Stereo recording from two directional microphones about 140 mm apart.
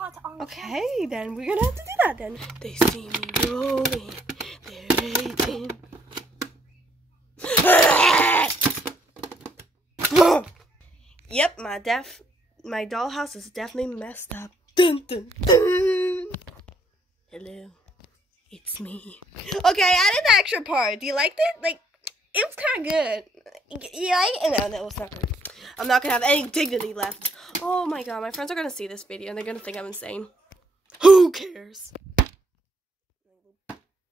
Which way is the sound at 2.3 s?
5° left (ahead or behind).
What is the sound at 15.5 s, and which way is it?
Wail, 20° left (ahead or behind).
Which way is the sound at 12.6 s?
Centre (ahead or behind).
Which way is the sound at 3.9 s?
Centre (ahead or behind).